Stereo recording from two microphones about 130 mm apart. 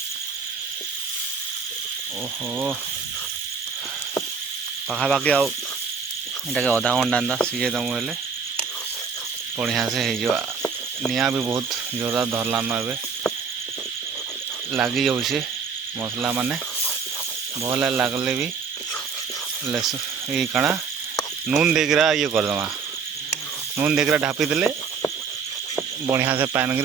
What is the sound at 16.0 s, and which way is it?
Speech, 15° right (ahead or behind).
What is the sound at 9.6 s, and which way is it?
Speech, centre (ahead or behind).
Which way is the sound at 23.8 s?
5° right (ahead or behind).